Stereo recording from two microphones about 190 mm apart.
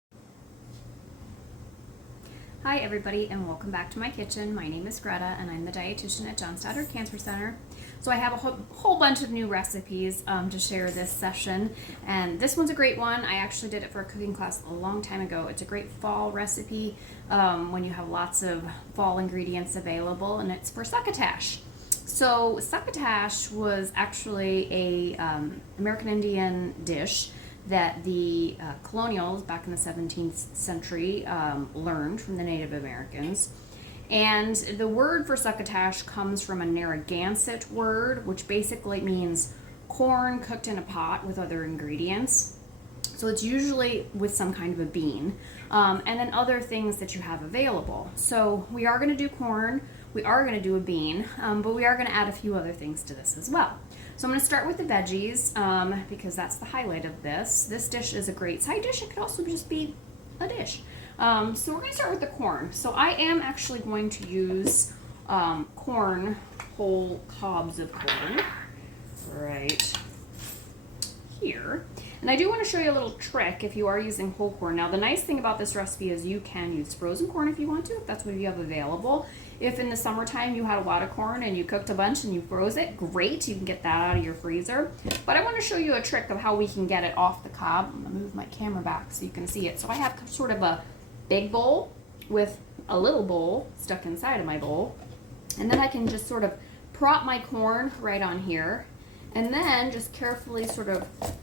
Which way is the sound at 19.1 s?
15° left (ahead or behind).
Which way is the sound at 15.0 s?
10° left (ahead or behind).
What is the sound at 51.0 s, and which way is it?
A woman's voice, 10° left (ahead or behind).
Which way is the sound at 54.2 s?
15° left (ahead or behind).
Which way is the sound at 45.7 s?
15° left (ahead or behind).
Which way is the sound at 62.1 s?
15° left (ahead or behind).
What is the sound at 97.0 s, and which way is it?
A woman's voice, 20° left (ahead or behind).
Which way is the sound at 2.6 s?
15° left (ahead or behind).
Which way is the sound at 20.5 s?
10° left (ahead or behind).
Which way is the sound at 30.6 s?
15° left (ahead or behind).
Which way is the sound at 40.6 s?
10° left (ahead or behind).